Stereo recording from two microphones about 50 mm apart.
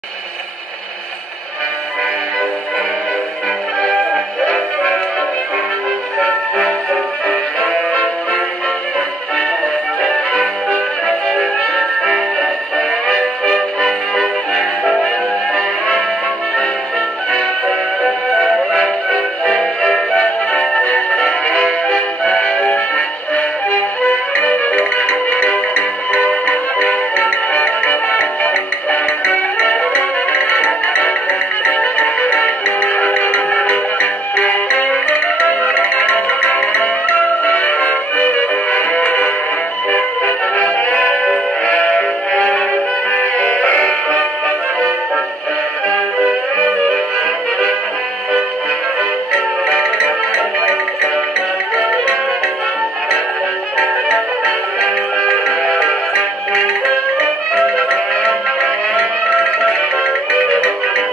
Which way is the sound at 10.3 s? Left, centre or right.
Left.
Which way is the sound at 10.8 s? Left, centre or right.
Centre.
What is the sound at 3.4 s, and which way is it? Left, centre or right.
Music, centre.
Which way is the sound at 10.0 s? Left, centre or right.
Centre.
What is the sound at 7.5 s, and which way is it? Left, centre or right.
Music, centre.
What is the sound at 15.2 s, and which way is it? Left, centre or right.
Music, centre.